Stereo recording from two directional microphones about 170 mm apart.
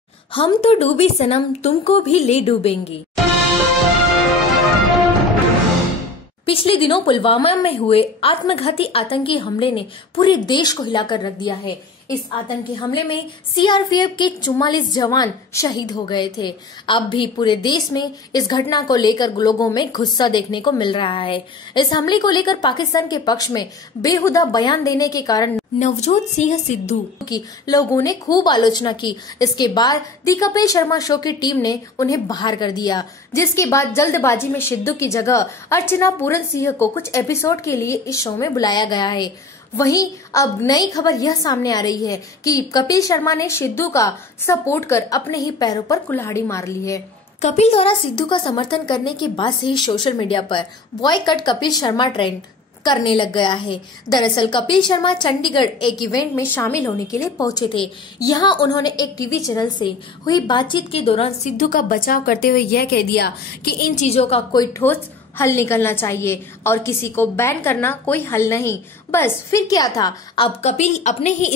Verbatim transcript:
हम तो डूबी सनम, तुमको भी ले डूबेंगे। पिछले दिनों पुलवामा में हुए आत्मघाती आतंकी हमले ने पूरे देश को हिलाकर रख दिया है। इस आतंकी हमले में सीआरपीएफ के चौवालीस जवान शहीद हो गए थे। अब भी पूरे देश में इस घटना को लेकर लोगों में गुस्सा देखने को मिल रहा है। इस हमले को लेकर पाकिस्तान के पक्ष में बेहुदा बयान देने के कारण नवजोत सिंह सिद्धू की लोगों ने खूब आलोचना की। इसके बाद दी कपिल शर्मा शो की टीम ने उन्हें बाहर कर दिया, जिसके बाद जल्दबाजी में सिद्धू की जगह अर्चना पूरन सिंह को कुछ एपिसोड के लिए इस शो में बुलाया गया है। वहीं अब नई खबर यह सामने आ रही है कि कपिल शर्मा ने सिद्धू का सपोर्ट कर अपने ही पैरों पर कुल्हाड़ी मार ली है। कपिल द्वारा सिद्धू का समर्थन करने के बाद से ही सोशल मीडिया पर बॉयकॉट कपिल शर्मा ट्रेंड करने लग गया है। दरअसल कपिल शर्मा चंडीगढ़ एक इवेंट में शामिल होने के लिए पहुंचे थे। यहां उन्होंने एक टीवी चैनल से हुई बातचीत के दौरान सिद्धू का बचाव करते हुए यह कह दिया कि इन चीजों का कोई ठोस हल निकलना चाहिए और किसी को बैन करना कोई हल नहीं। बस फिर क्या था, अब कपिल अपने ही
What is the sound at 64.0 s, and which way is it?
A woman's voice, 35° left (ahead or behind).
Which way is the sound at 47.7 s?
30° left (ahead or behind).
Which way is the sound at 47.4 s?
45° left (ahead or behind).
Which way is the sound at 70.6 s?
40° left (ahead or behind).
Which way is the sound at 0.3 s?
30° left (ahead or behind).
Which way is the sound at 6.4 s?
35° left (ahead or behind).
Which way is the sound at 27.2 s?
20° left (ahead or behind).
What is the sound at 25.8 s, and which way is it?
A woman's voice, 40° left (ahead or behind).